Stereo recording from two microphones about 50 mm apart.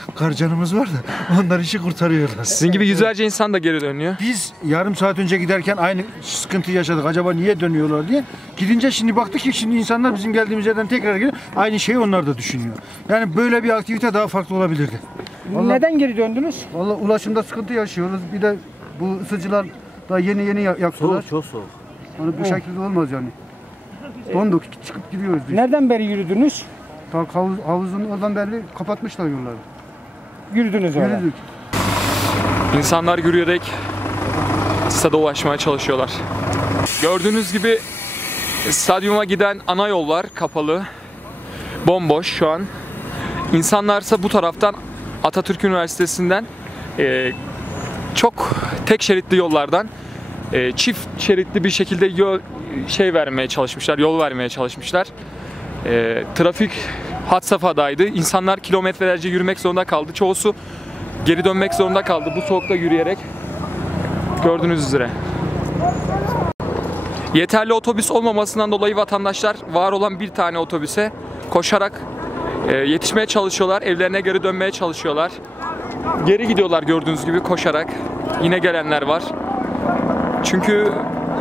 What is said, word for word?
Garcanımız var da onlar işi kurtarıyorlar. Sizin gibi yüzlerce insan da geri dönüyor. Biz yarım saat önce giderken aynı sıkıntı yaşadık. Acaba niye dönüyorlar diye. Gidince şimdi baktık ki şimdi insanlar bizim geldiğimiz yerden tekrar geliyor. Aynı şeyi onlar da düşünüyor. Yani böyle bir aktivite daha farklı olabilirdi. Vallahi, neden geri döndünüz? Vallahi ulaşımda sıkıntı yaşıyoruz. Bir de bu ısıtıcılar daha yeni yeni yaptılar. Soğuk, çok soğuk. Yani bu evet. şekilde olmaz yani. Donduk, çıkıp gidiyoruz. Biz. Nereden beri yürüdünüz? Ta havuz, havuzun oradan beri kapatmışlar yolları. Yürüdünüz öyle. Yürüdük. İnsanlar yürüyerek stada ulaşmaya çalışıyorlar. Gördüğünüz gibi stadyuma giden ana yollar kapalı. Bomboş şu an. İnsanlarsa bu taraftan Atatürk Üniversitesi'nden e, çok tek şeritli yollardan e, çift şeritli bir şekilde yol şey vermeye çalışmışlar, yol vermeye çalışmışlar. E, trafik had safhadaydı. İnsanlar kilometrelerce yürümek zorunda kaldı. Çoğusu geri dönmek zorunda kaldı bu soğukta yürüyerek. Gördüğünüz üzere. Yeterli otobüs olmamasından dolayı vatandaşlar var olan bir tane otobüse koşarak e, yetişmeye çalışıyorlar. Evlerine geri dönmeye çalışıyorlar. Geri gidiyorlar gördüğünüz gibi koşarak. Yine gelenler var. Çünkü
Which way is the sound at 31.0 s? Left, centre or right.
Centre.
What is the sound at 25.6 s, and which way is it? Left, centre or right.
Speech, right.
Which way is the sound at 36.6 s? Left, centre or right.
Left.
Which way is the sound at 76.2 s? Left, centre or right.
Left.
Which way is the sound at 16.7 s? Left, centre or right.
Centre.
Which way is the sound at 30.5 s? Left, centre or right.
Right.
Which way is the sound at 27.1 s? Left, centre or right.
Centre.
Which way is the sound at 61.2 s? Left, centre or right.
Centre.